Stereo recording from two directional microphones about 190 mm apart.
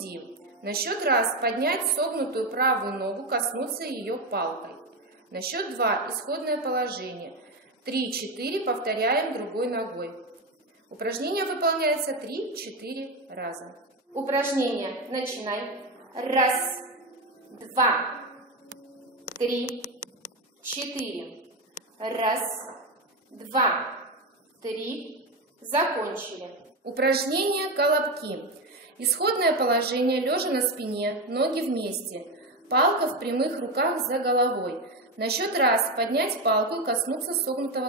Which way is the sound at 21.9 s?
25° right (ahead or behind).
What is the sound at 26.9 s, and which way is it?
A woman's voice, 55° right (ahead or behind).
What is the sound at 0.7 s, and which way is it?
A woman's voice, 55° right (ahead or behind).